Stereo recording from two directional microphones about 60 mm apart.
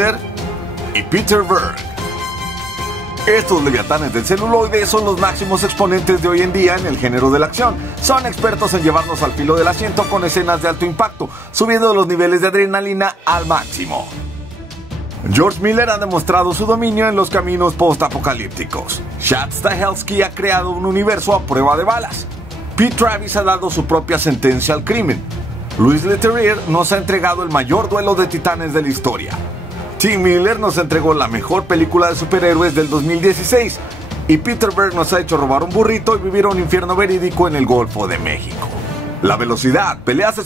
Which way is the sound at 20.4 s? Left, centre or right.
Right.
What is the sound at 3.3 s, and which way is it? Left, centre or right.
Speech, right.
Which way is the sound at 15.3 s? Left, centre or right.
Right.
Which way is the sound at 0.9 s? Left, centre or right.
Right.